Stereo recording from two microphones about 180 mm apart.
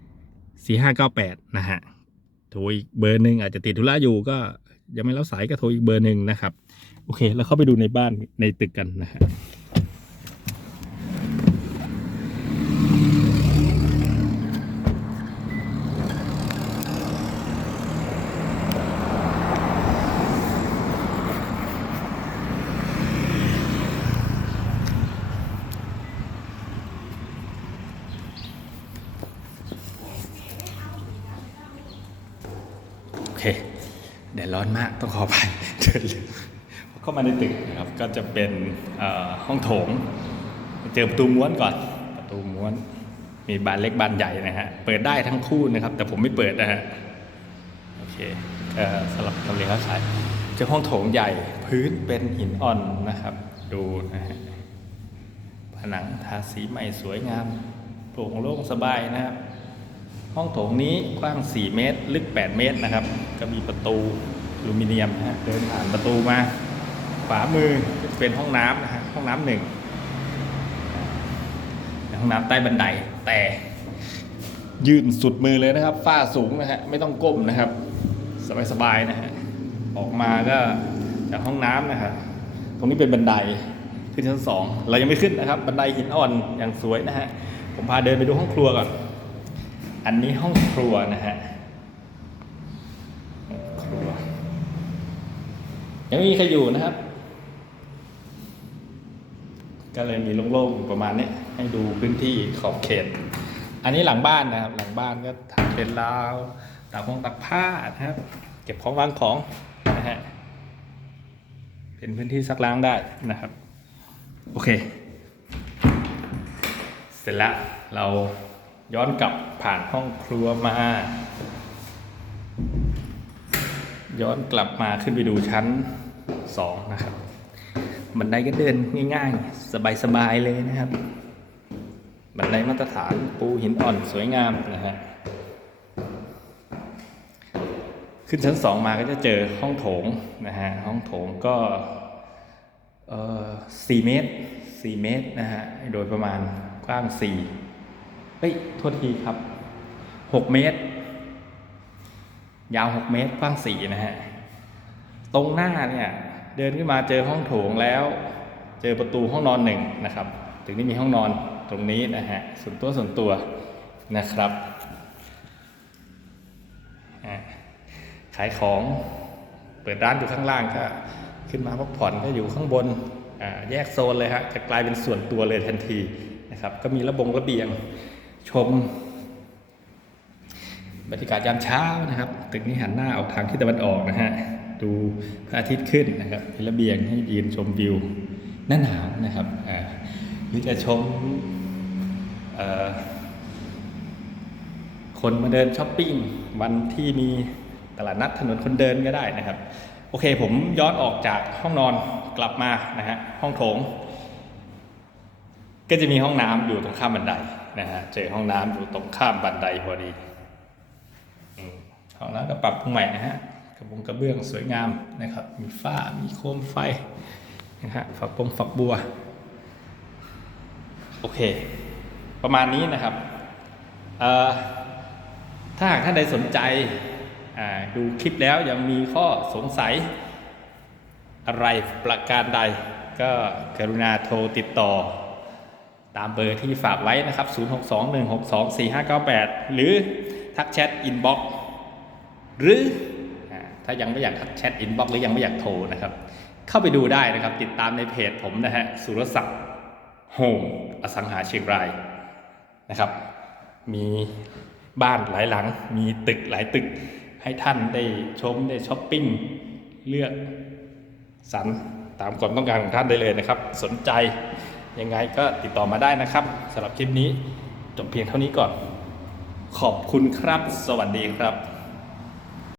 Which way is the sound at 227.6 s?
10° right (ahead or behind).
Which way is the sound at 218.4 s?
20° right (ahead or behind).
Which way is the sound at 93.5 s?
25° right (ahead or behind).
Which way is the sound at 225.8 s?
15° right (ahead or behind).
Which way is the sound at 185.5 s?
15° right (ahead or behind).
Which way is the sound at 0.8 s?
35° left (ahead or behind).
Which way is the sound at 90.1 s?
15° right (ahead or behind).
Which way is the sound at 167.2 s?
15° right (ahead or behind).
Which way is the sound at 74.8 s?
30° left (ahead or behind).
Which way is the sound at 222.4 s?
5° right (ahead or behind).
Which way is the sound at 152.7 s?
10° right (ahead or behind).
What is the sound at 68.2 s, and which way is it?
A man's voice, 10° right (ahead or behind).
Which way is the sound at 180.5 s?
20° right (ahead or behind).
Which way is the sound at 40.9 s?
10° right (ahead or behind).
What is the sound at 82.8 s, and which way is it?
A man's voice, 25° right (ahead or behind).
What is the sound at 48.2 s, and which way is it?
A man's voice, 5° right (ahead or behind).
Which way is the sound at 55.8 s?
5° right (ahead or behind).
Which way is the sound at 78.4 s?
15° left (ahead or behind).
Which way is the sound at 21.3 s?
5° left (ahead or behind).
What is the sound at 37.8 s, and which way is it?
A man's voice, centre (ahead or behind).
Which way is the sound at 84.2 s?
15° right (ahead or behind).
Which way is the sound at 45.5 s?
Centre (ahead or behind).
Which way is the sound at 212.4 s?
15° right (ahead or behind).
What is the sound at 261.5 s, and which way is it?
A man's voice, 5° left (ahead or behind).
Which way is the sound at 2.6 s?
15° left (ahead or behind).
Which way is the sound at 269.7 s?
20° right (ahead or behind).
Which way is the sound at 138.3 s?
15° right (ahead or behind).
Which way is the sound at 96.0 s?
25° right (ahead or behind).